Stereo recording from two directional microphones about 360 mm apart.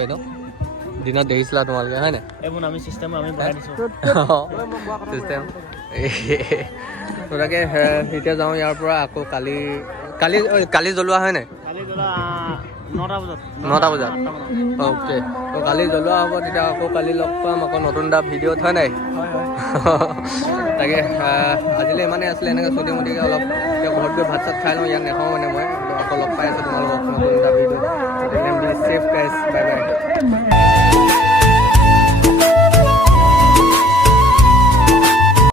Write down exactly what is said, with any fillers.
দিনত দেখিছিলা তোমালোকে হয় নাই এইবোৰ আমি সিস্টেম আমি বনাই দিছো সিস্টেম তোৰাকে এতিয়া যাওঁ ইয়াৰ পৰা আকৌ কালি কালি কালি জ্বলোৱা হয় নাই কালি জ্বলোৱা নটা বজাত নটা বজাত ওকে তো কালি জ্বলোৱা হ'ব তেতিয়া আকৌ কালি লগ পাম আকৌ নতুন এটা ভিডিঅ'ত হয় নাই তাকে আজিলৈ ইমানেই আছিলে এনেকৈ চুটি মুটিকৈ অলপ ঘৰত গৈ ভাত চাত খাই লওঁ ইয়াত নাখাওঁ মানে মই আকৌ লগ পাই আছোঁ তোমালোকক নতুন এটা ভিডিঅ'ত B chef guys bye bye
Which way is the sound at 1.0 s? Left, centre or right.
Centre.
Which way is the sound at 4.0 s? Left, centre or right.
Centre.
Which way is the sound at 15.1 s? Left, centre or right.
Centre.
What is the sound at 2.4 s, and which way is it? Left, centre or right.
Speech, left.